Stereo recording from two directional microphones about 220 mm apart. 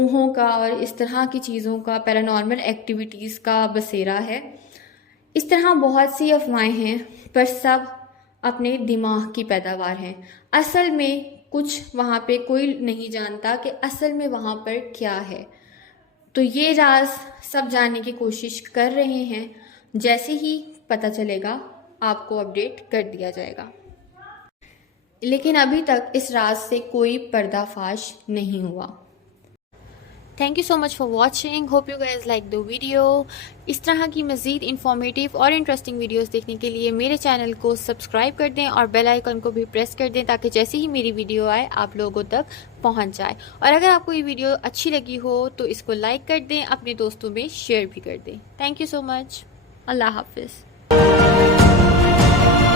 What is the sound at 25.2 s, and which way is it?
A woman's voice, 40° left (ahead or behind).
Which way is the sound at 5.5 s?
45° left (ahead or behind).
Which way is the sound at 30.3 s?
50° left (ahead or behind).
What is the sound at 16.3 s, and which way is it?
A woman's voice, 40° left (ahead or behind).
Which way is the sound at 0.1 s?
40° left (ahead or behind).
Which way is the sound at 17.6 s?
45° left (ahead or behind).